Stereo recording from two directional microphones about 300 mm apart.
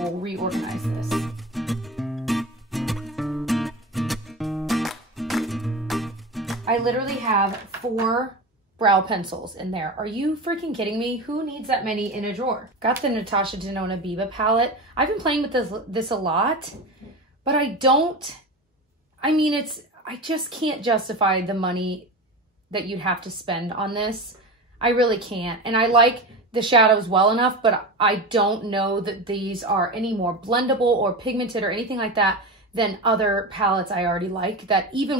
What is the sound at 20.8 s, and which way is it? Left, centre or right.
A woman's voice, centre.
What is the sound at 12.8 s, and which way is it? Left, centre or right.
A woman's voice, centre.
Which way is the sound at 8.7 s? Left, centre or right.
Centre.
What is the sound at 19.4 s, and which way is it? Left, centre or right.
A woman's voice, centre.